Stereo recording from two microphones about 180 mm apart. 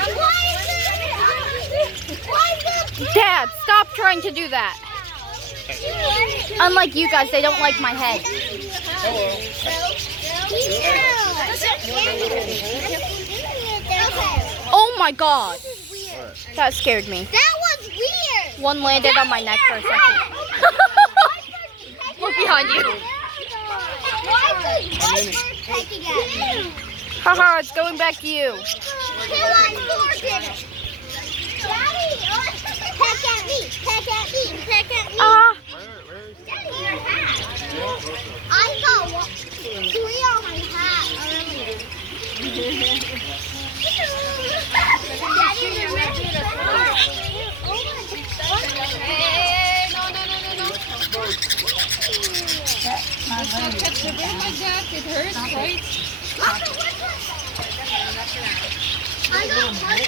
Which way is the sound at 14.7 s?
15° left (ahead or behind).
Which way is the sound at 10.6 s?
60° left (ahead or behind).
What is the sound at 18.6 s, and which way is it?
Speech, 10° left (ahead or behind).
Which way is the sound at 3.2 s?
5° left (ahead or behind).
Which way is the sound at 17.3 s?
55° left (ahead or behind).